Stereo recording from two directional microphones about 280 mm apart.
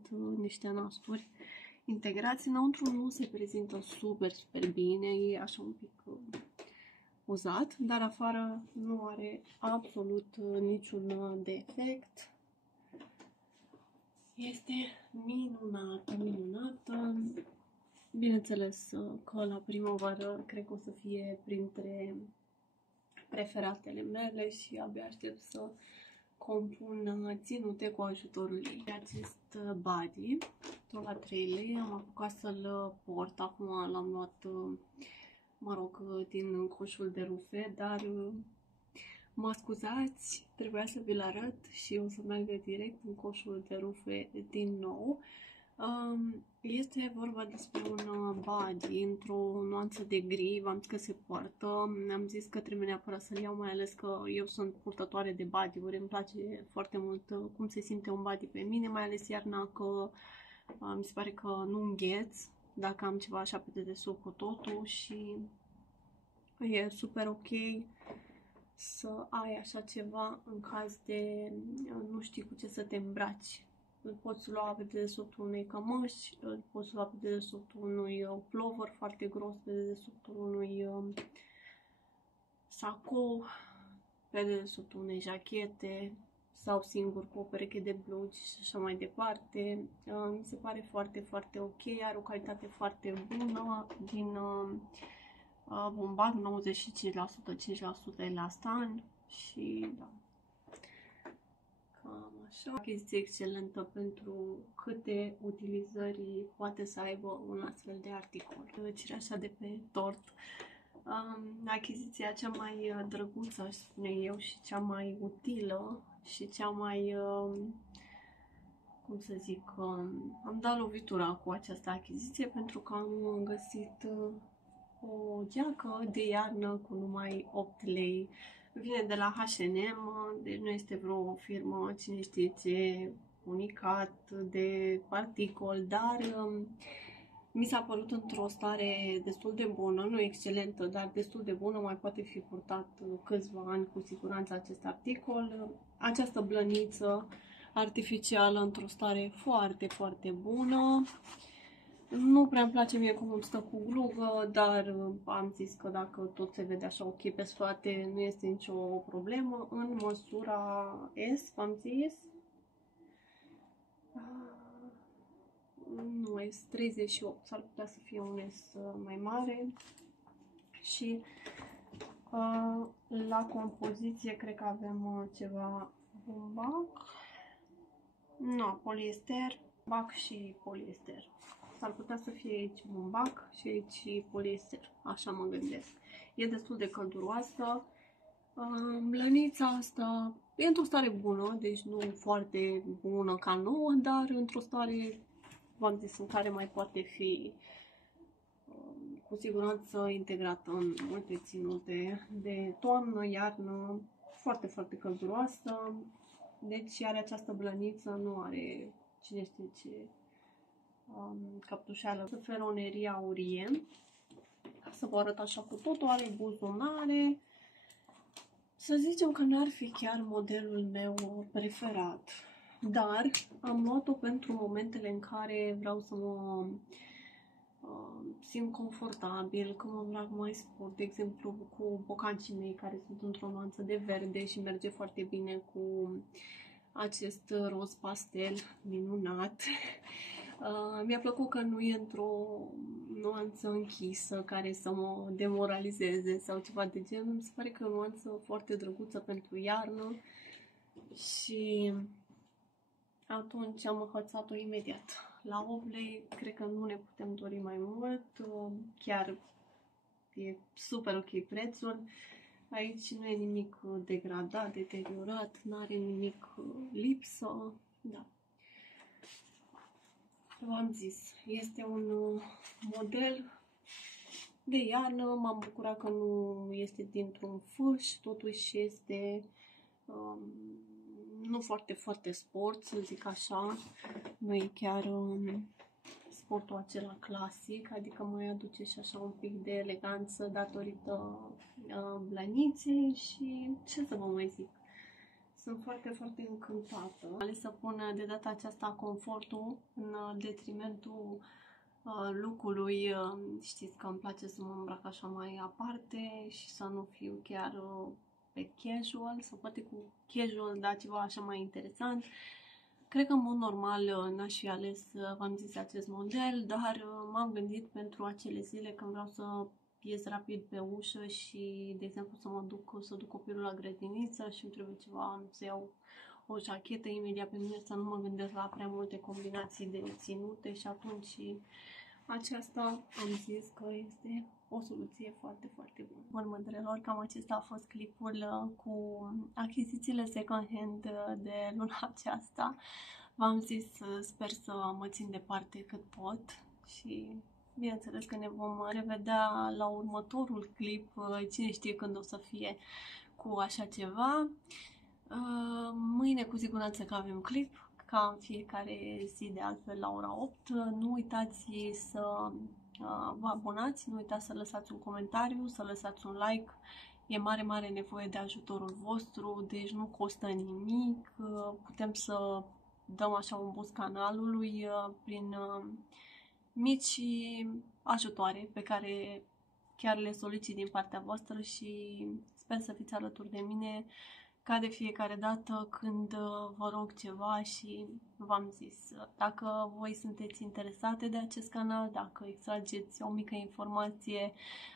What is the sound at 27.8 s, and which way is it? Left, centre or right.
Speech, centre.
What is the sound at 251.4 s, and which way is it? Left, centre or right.
Speech, centre.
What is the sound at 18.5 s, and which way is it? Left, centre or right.
Speech, centre.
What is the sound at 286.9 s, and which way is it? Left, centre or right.
Speech, centre.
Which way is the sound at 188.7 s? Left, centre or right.
Centre.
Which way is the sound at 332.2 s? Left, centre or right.
Left.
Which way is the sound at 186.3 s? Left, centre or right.
Centre.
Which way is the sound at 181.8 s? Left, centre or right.
Centre.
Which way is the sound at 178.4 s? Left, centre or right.
Centre.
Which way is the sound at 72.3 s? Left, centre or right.
Centre.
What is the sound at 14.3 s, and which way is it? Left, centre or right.
Female singing, centre.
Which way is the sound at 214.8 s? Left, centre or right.
Centre.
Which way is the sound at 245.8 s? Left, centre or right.
Left.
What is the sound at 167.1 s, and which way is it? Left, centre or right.
Speech, centre.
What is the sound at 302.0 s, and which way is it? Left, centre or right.
Speech, centre.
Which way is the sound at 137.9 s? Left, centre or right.
Centre.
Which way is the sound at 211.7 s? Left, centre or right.
Centre.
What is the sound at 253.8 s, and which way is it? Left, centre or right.
Speech, centre.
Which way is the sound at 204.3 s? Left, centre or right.
Centre.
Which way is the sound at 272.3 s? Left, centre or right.
Centre.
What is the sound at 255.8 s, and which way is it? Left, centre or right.
Speech, centre.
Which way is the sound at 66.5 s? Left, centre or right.
Centre.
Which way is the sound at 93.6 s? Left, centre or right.
Centre.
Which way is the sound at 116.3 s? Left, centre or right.
Centre.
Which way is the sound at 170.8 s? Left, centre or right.
Centre.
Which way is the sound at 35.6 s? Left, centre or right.
Centre.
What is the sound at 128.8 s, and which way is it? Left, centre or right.
Speech, centre.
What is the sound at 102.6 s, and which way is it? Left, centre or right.
A woman's voice, centre.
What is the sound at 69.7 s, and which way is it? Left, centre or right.
Speech, centre.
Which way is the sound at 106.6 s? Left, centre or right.
Centre.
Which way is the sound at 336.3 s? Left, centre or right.
Centre.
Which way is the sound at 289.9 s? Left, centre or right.
Centre.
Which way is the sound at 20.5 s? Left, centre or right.
Left.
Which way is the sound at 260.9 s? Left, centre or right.
Centre.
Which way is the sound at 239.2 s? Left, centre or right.
Centre.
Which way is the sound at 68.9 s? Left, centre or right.
Centre.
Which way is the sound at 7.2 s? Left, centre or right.
Centre.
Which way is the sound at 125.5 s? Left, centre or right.
Centre.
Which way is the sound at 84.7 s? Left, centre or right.
Centre.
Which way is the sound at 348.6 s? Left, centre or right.
Centre.